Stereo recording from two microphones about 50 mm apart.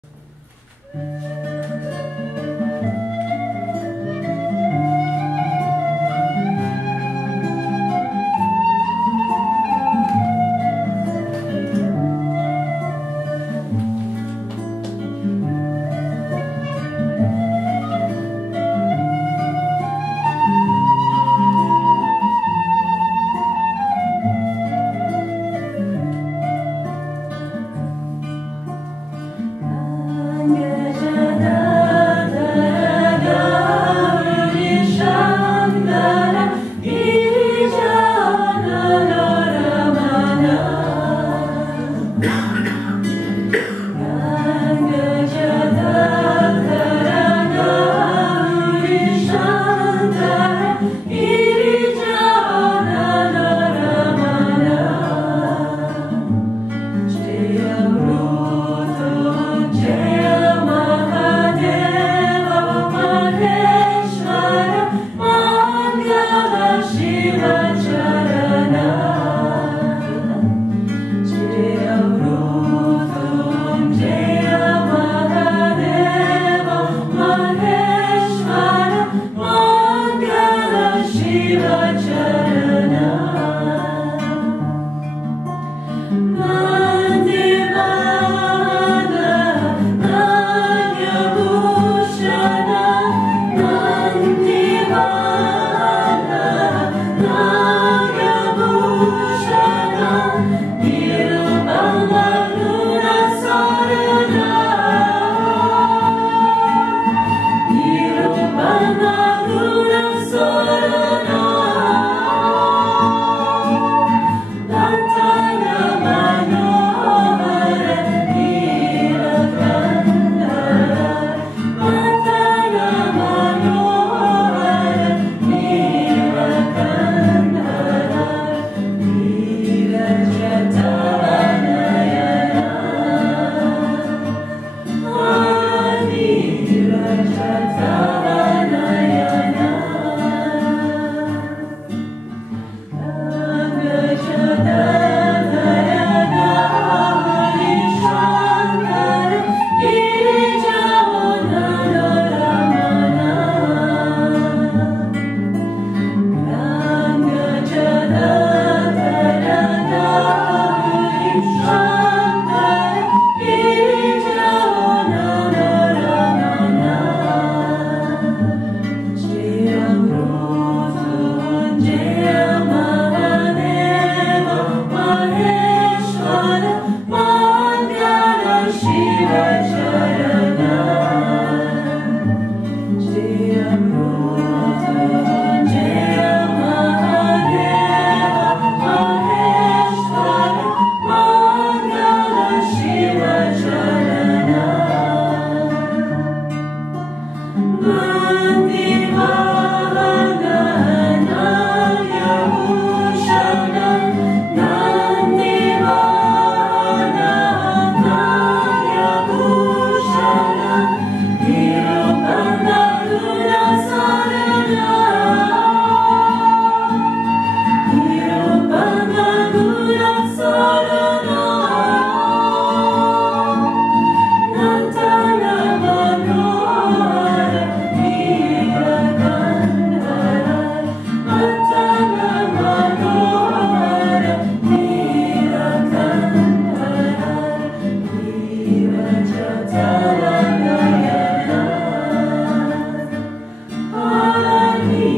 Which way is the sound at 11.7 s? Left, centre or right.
Centre.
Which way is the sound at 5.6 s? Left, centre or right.
Centre.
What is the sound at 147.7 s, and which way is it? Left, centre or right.
Music, centre.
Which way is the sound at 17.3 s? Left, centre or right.
Centre.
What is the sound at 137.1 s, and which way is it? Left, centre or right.
Music, right.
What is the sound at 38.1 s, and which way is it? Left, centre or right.
A capella, centre.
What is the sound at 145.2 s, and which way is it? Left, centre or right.
Music, centre.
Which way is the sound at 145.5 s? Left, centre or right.
Right.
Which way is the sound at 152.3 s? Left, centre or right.
Centre.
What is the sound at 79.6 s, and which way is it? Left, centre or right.
Music, centre.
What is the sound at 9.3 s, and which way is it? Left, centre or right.
Flute, centre.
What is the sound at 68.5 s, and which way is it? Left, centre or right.
Music, centre.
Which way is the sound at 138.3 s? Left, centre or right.
Right.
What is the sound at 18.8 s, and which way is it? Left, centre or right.
Music, centre.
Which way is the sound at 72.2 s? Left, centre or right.
Centre.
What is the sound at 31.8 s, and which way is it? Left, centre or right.
Music, centre.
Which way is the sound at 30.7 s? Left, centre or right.
Centre.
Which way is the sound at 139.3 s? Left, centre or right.
Centre.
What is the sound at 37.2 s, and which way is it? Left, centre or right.
Music, centre.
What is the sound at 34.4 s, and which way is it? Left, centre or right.
Choir, centre.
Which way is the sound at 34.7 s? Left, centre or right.
Centre.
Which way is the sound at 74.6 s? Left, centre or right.
Centre.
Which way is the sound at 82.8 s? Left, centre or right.
Centre.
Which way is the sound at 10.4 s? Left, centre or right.
Centre.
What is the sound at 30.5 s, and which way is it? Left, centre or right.
Music, centre.